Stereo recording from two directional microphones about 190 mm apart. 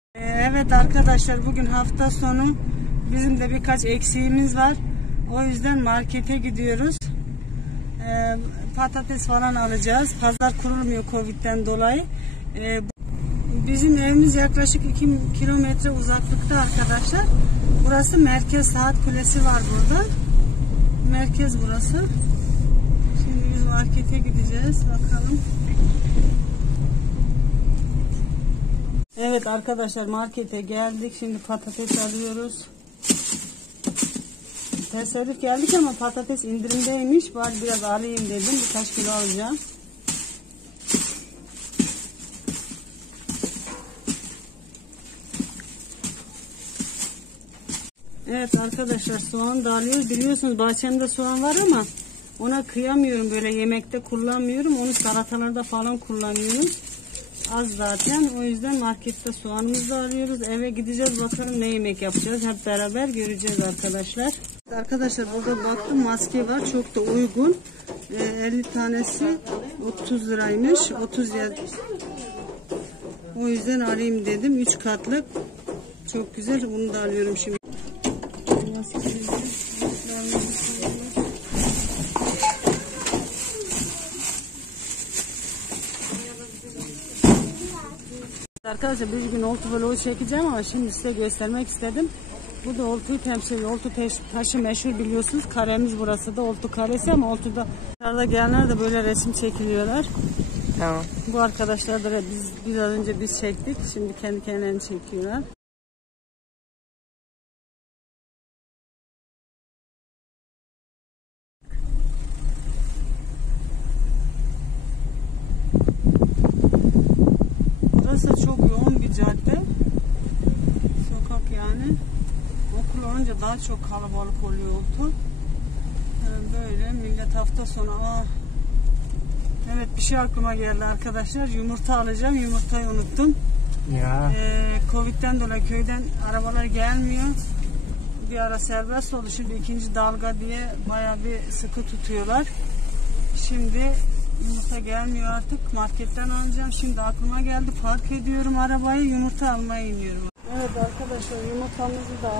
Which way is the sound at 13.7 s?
50° right (ahead or behind).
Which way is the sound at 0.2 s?
60° right (ahead or behind).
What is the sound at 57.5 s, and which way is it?
Speech, 50° left (ahead or behind).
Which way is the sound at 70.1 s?
70° right (ahead or behind).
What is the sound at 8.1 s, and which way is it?
Speech, 65° right (ahead or behind).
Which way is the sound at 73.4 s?
55° right (ahead or behind).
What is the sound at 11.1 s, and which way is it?
Speech, 50° right (ahead or behind).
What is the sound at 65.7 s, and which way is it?
Speech, 70° right (ahead or behind).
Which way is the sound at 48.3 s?
45° left (ahead or behind).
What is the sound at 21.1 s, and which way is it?
Speech, 55° right (ahead or behind).